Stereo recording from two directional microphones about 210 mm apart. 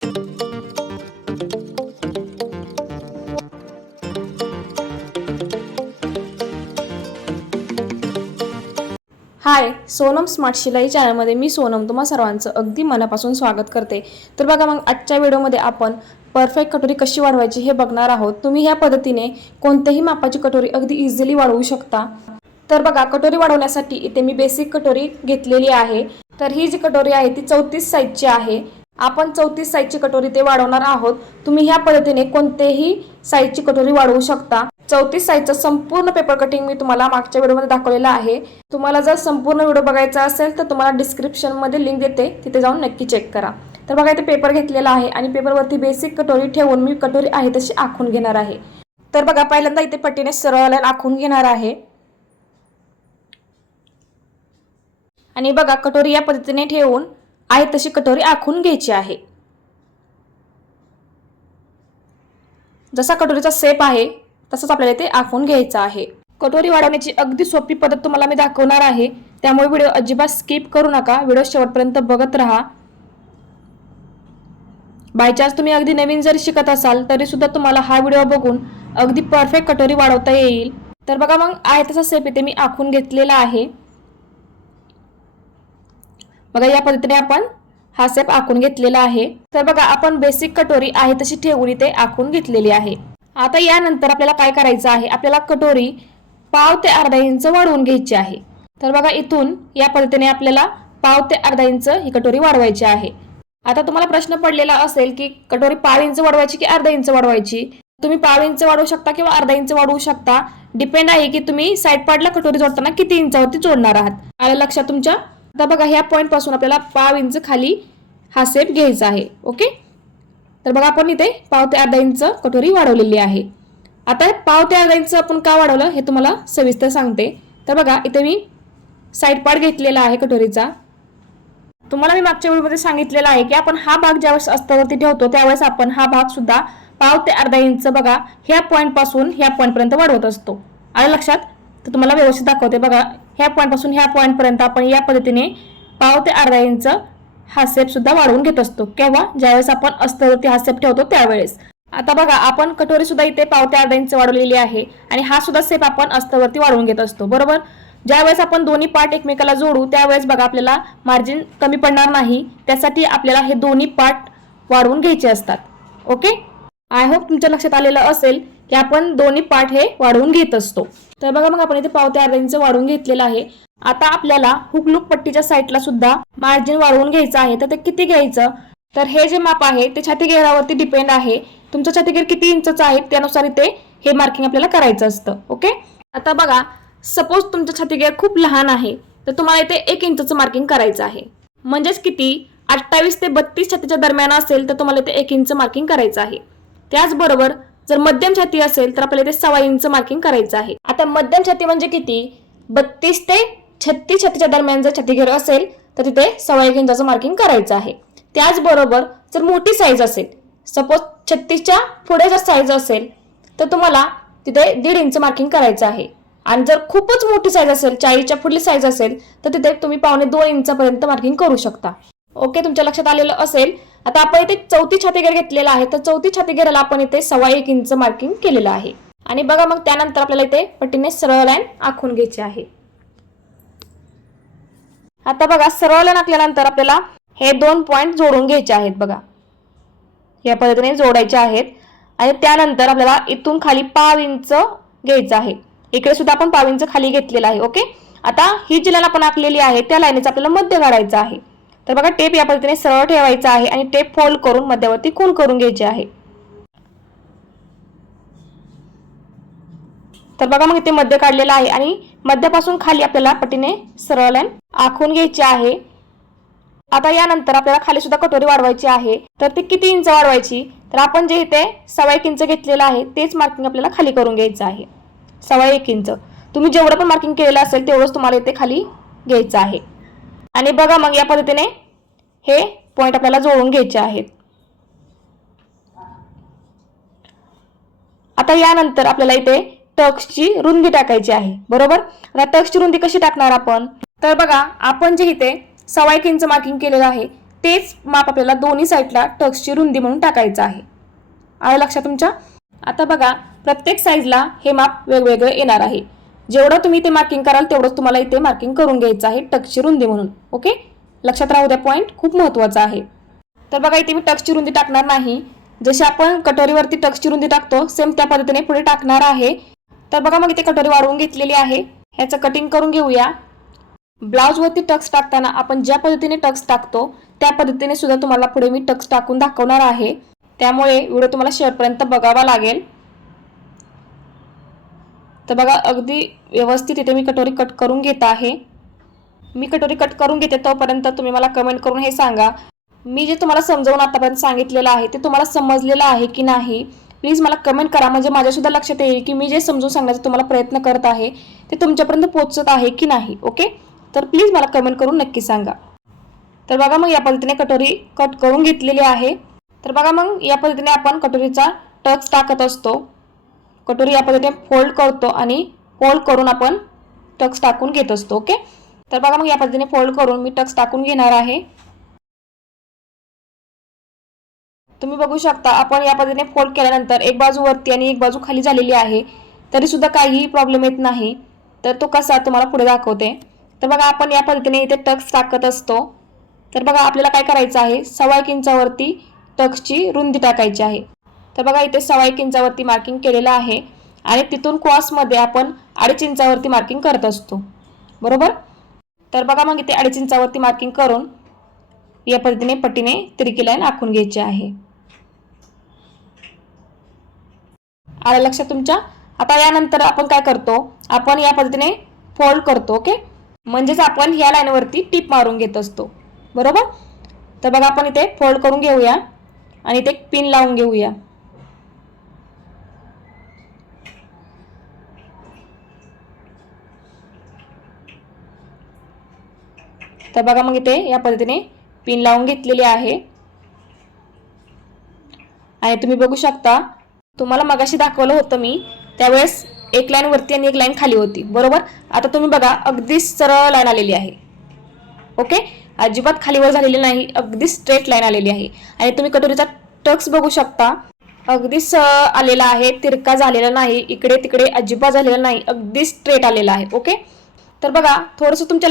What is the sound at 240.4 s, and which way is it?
A woman's voice, 10° left (ahead or behind).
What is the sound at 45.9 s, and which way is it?
A woman's voice, 15° left (ahead or behind).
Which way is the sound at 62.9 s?
15° left (ahead or behind).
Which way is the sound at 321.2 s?
20° left (ahead or behind).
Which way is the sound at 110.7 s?
90° left.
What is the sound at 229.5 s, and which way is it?
A woman's voice, 20° left (ahead or behind).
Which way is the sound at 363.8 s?
20° left (ahead or behind).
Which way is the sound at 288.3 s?
10° left (ahead or behind).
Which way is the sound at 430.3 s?
20° left (ahead or behind).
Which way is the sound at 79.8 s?
90° left.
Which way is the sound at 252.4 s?
10° left (ahead or behind).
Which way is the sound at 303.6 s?
20° left (ahead or behind).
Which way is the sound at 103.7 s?
90° left.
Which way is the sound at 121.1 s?
20° left (ahead or behind).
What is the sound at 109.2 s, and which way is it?
A woman's voice, 90° left.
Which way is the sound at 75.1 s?
90° left.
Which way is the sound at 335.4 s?
20° left (ahead or behind).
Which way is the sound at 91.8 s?
90° left.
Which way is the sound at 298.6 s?
15° left (ahead or behind).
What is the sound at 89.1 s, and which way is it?
A woman's voice, 90° left.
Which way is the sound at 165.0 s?
65° left (ahead or behind).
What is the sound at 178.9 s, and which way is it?
Speech, 15° left (ahead or behind).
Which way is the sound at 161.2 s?
65° left (ahead or behind).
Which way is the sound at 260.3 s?
10° left (ahead or behind).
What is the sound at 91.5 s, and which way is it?
A woman's voice, 90° left.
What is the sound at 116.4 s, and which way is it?
A woman's voice, 20° left (ahead or behind).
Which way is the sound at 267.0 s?
10° left (ahead or behind).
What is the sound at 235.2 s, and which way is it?
A woman's voice, 10° left (ahead or behind).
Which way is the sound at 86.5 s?
90° left.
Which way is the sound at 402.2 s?
20° left (ahead or behind).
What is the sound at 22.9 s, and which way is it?
A woman's voice, 15° left (ahead or behind).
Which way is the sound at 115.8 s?
90° left.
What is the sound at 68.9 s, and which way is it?
A woman's voice, 90° left.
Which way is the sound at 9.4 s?
15° left (ahead or behind).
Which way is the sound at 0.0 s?
Centre (ahead or behind).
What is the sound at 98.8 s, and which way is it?
A woman's voice, 90° left.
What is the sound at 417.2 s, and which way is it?
A woman's voice, 20° left (ahead or behind).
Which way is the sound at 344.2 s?
20° left (ahead or behind).